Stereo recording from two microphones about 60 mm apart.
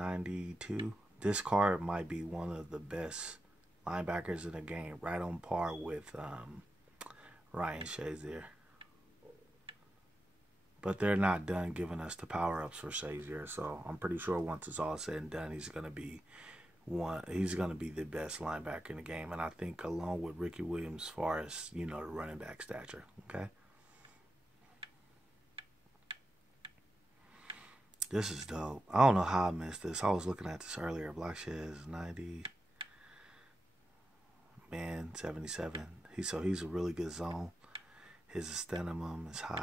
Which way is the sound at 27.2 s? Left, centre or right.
Centre.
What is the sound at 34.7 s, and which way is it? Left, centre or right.
Speech, centre.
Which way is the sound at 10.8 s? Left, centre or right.
Right.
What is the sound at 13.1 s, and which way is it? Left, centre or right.
Speech, right.